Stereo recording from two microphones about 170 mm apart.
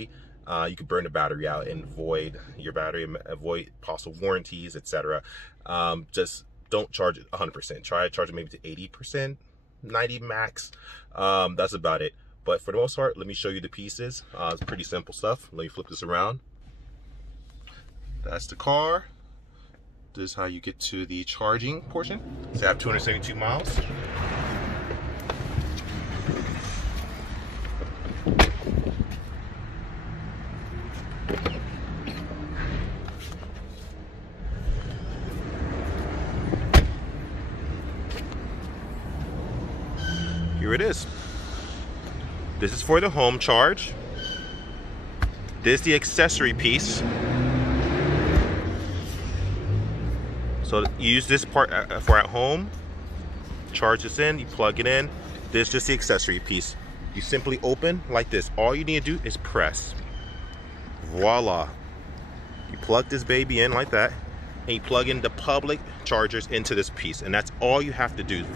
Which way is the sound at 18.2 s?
20° right (ahead or behind).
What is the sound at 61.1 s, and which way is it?
Speech, 5° right (ahead or behind).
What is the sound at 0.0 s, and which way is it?
A man's voice, 10° right (ahead or behind).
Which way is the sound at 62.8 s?
15° right (ahead or behind).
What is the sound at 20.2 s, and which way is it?
Speech, 30° right (ahead or behind).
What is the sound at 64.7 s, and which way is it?
Speech, 5° right (ahead or behind).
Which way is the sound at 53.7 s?
5° right (ahead or behind).